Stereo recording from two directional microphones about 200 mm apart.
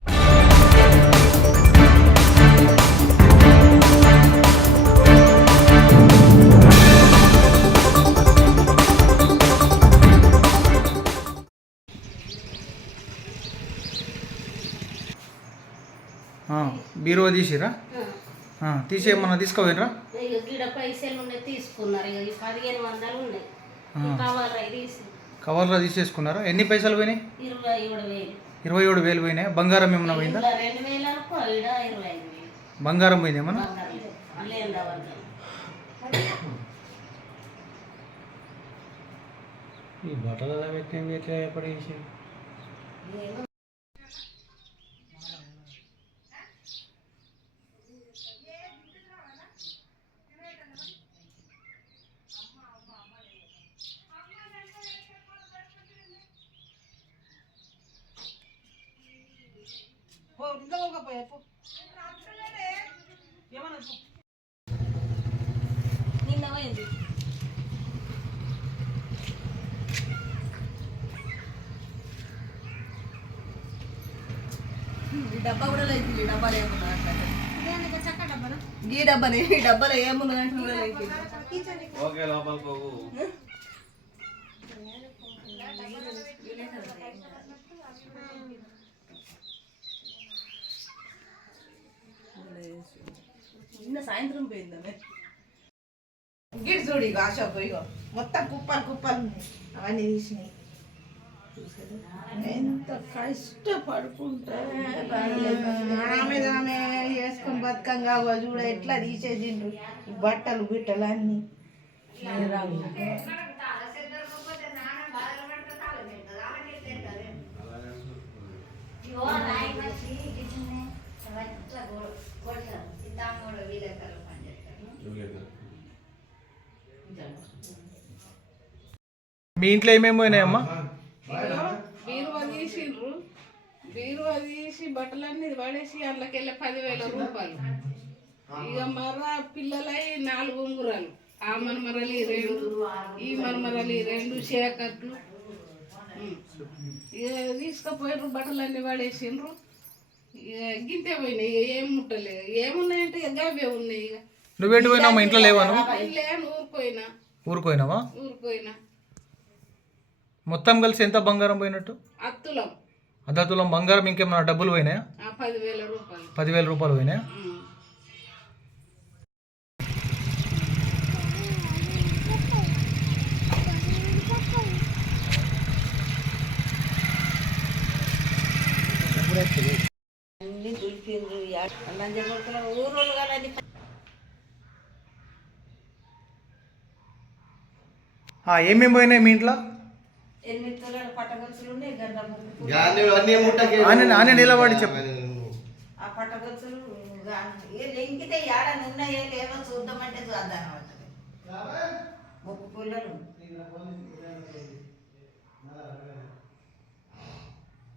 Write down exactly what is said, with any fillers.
బీరో తీసిరా తీసేమన్నా తీసుకోవేనరా? ఇక పైసలు ఉన్నాయి తీసుకున్నారు. ఇక పదిహేను వందలు ఉన్నాయి కవర్లో తీసి కవర్లో తీసేసుకున్నారా? ఎన్ని పైసలు పోయినాయి? ఇరవై ఏడు వేలు ఇరవై ఏడు వేలు పోయినాయి. బంగారం ఏమన్నా పోయిందా? రెండు వేలు అనుకో, ఇరవై ఐదు వేలు బంగారం పోయింది ఏమన్నా? ఈ బట్టలు పెట్టింది ఎట్లా ఎప్పటికి డబ్బా కూడా లేదు. ఈ డబ్బాలు ఏమున్నదంటే ఈ డబ్బానే ఈ డబ్బాలో ఏమున్నదంటే కూడా లేదు. ఓకే లోపలికి పోగు. నిన్న సాయంత్రం పోయిందమే గిడి చూడు. ఇక ఆశ పోయిగో మొత్తం కుప్పలు కుప్పలు అవన్నీ తీసినాయి. ఎంత కష్టపడుకుంటే ఆమె ఆమె వేసుకొని బతుకంగా చూడ ఎట్లా తీసేసిండ్రు ఈ బట్టలు బిట్టలు అన్నీ. మీ ఇంట్లో ఏమేమి పోయినాయమ్మా? బీరువా తీసిండ్రు. బీరువా తీసి బట్టలన్నీ పడేసి అందులోకెళ్ళి పదివేల రూపాయలు. ఇక మర్రా పిల్లలై నాలుగు ఉంగురాలు, ఆ మరమరలి రెండు, ఈ మరమరలి రెండు, షేకట్లు ఇక తీసుకుపోయినరు. బట్టలన్నీ పడేసిండ్రు. ఇక గింతే పోయినాయి. ఇక ఏం ముట్టలేదు. ఏమున్నాయంటే ఇక గవే ఉన్నాయి. ఇక నువ్వేంటి పోయినావు? ఇంట్లో లేవా? లేను, ఊరుకోయినా. ఊరుకోయినావా? ఊరుకోయినా. మొత్తం కలిసి ఎంత బంగారం పోయినట్టు? అత్తులం అద్దతులం బంగారం. ఇంకేమన్నా డబ్బులు పోయినాయా? పదివేల రూపాయలు పదివేల రూపాయలు పోయినాయా? అన్ని దులిపిండ్రు. ఊరోళ్ళు కానీ ఏమేమి పోయినాయి మీ ఇంట్లో? ఆనే నిలబడి చెప్పు. ఆ పట్టగొచ్చులు ఇంకితే ఏడని ఉన్నాయో లేవో చూద్దామంటే చూద్దాం. ముప్పు పుల్లలు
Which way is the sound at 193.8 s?
10° left (ahead or behind).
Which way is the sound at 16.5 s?
5° left (ahead or behind).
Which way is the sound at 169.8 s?
35° left (ahead or behind).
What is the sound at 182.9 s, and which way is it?
Speech, 25° right (ahead or behind).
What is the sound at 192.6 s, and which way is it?
A man's voice, 60° left (ahead or behind).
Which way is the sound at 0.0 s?
Centre (ahead or behind).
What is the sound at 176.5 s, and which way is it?
Vehicle, 30° left (ahead or behind).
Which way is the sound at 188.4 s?
10° left (ahead or behind).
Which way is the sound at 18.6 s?
10° left (ahead or behind).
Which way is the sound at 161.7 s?
5° left (ahead or behind).